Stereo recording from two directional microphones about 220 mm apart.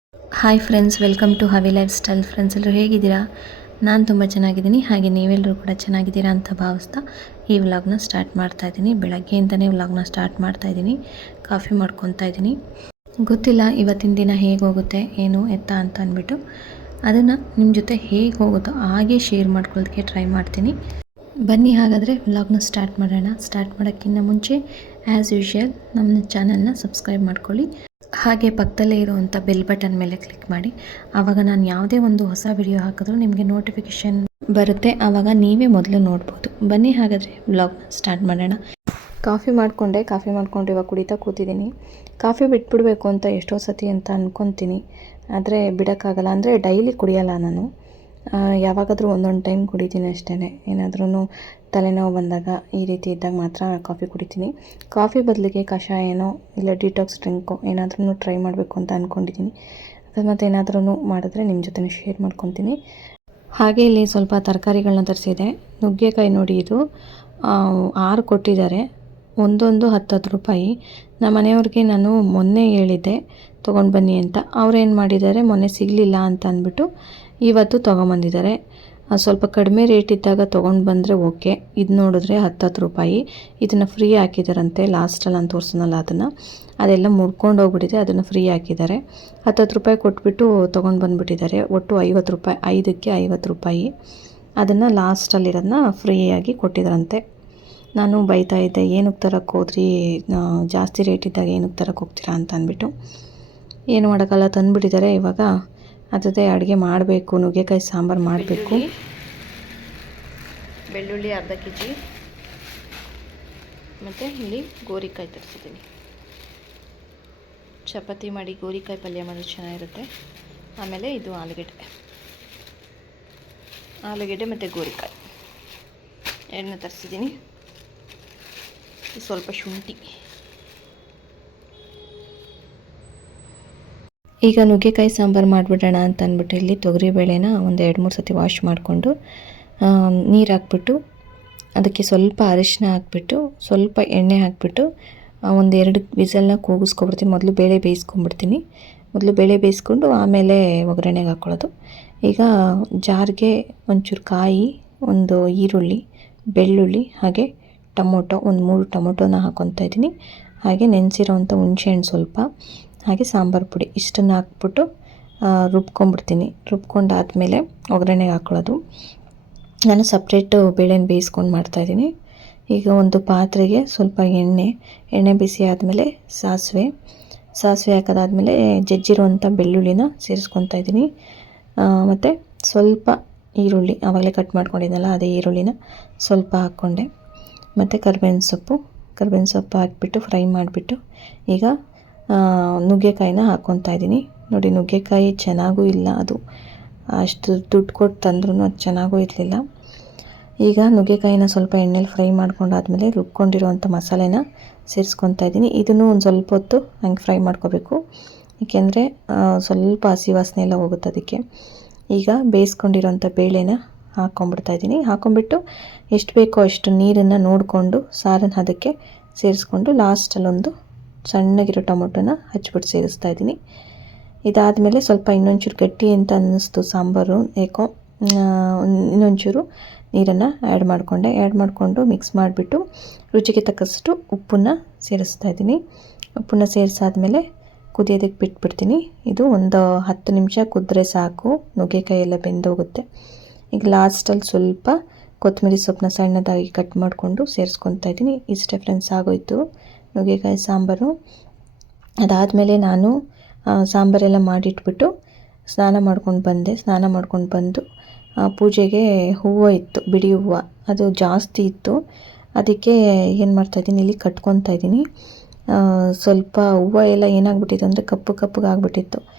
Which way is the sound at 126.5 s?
Centre (ahead or behind).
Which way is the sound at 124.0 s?
Centre (ahead or behind).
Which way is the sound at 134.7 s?
40° right (ahead or behind).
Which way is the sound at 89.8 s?
25° right (ahead or behind).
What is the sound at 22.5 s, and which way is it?
A woman's voice, 40° right (ahead or behind).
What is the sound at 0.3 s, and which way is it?
A woman's voice, 45° right (ahead or behind).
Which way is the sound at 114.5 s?
Centre (ahead or behind).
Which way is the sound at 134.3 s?
40° right (ahead or behind).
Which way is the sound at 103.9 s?
25° right (ahead or behind).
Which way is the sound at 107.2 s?
10° right (ahead or behind).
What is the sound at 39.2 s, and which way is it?
A woman's voice, 15° right (ahead or behind).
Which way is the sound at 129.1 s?
Centre (ahead or behind).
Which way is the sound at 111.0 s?
Centre (ahead or behind).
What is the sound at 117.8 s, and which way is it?
A woman's voice, centre (ahead or behind).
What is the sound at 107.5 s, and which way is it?
Speech, 25° right (ahead or behind).